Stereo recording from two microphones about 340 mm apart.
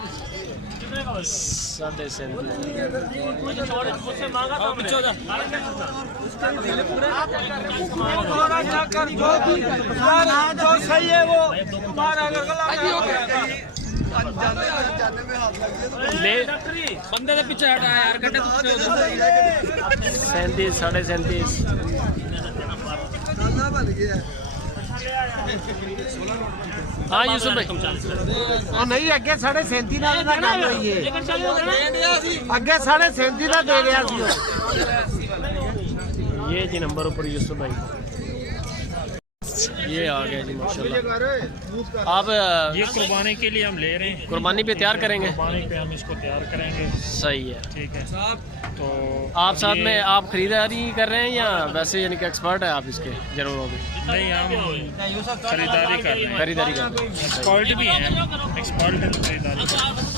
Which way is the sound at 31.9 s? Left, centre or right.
Centre.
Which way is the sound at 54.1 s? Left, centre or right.
Left.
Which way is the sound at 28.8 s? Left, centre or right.
Centre.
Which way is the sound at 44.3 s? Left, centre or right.
Centre.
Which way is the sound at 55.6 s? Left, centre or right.
Left.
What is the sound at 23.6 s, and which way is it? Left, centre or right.
Speech, right.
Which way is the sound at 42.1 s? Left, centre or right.
Centre.